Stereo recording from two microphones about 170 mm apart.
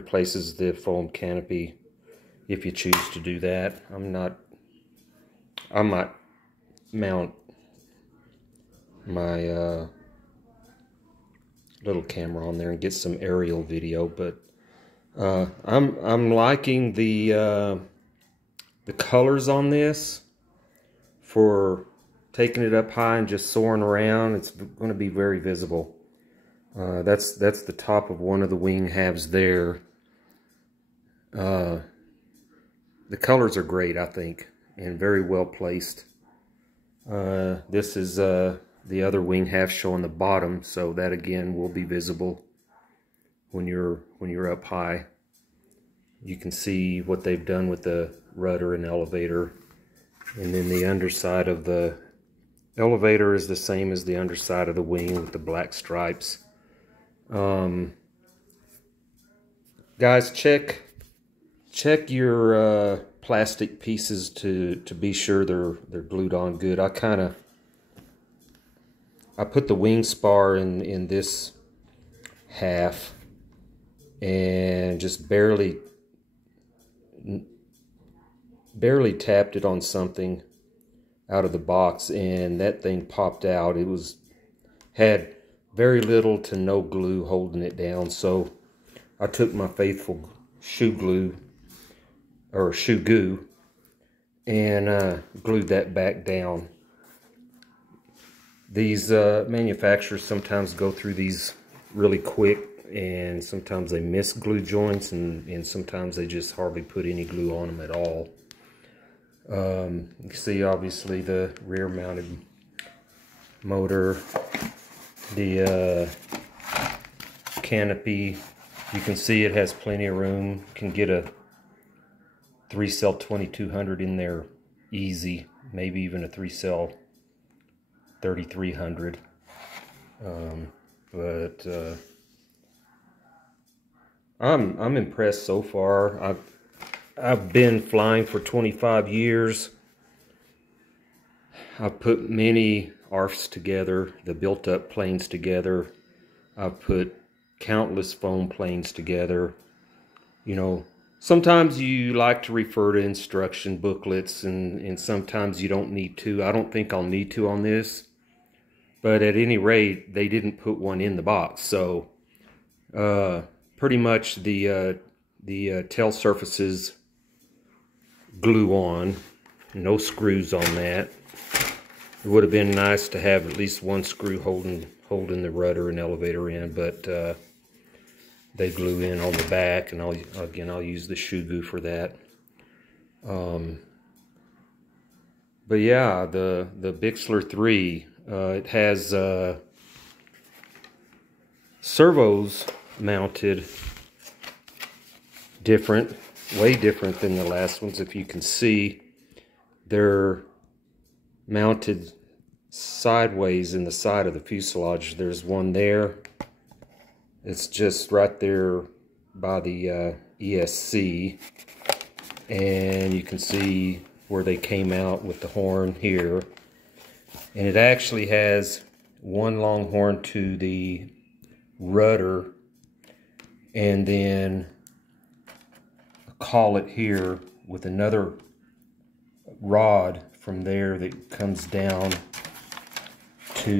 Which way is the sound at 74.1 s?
Centre (ahead or behind).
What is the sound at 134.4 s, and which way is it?
Speech, centre (ahead or behind).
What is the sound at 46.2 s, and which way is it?
Speech, centre (ahead or behind).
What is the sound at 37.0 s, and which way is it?
Speech, centre (ahead or behind).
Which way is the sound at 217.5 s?
10° left (ahead or behind).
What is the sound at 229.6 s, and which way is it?
Speech, 5° left (ahead or behind).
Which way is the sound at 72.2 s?
Centre (ahead or behind).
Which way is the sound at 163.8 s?
5° left (ahead or behind).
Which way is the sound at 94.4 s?
20° right (ahead or behind).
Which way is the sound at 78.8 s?
Centre (ahead or behind).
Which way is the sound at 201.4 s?
5° left (ahead or behind).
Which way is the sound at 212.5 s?
10° left (ahead or behind).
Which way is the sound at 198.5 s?
Centre (ahead or behind).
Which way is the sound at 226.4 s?
5° left (ahead or behind).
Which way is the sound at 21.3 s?
Centre (ahead or behind).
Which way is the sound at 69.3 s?
Centre (ahead or behind).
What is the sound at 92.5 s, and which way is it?
Speech, 5° right (ahead or behind).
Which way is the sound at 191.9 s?
10° right (ahead or behind).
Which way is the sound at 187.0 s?
5° right (ahead or behind).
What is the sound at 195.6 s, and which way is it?
Speech, 5° right (ahead or behind).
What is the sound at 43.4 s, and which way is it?
Speech, 10° right (ahead or behind).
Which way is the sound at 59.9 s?
Centre (ahead or behind).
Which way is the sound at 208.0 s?
10° left (ahead or behind).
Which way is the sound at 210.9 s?
10° left (ahead or behind).